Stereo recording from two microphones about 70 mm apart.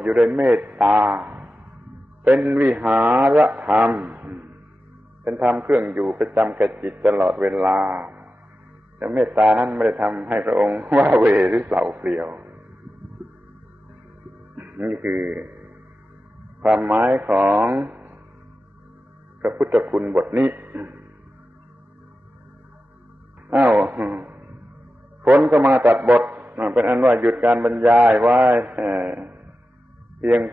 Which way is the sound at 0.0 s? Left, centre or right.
Right.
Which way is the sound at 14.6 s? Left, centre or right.
Right.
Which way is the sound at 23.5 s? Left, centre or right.
Right.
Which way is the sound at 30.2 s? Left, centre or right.
Right.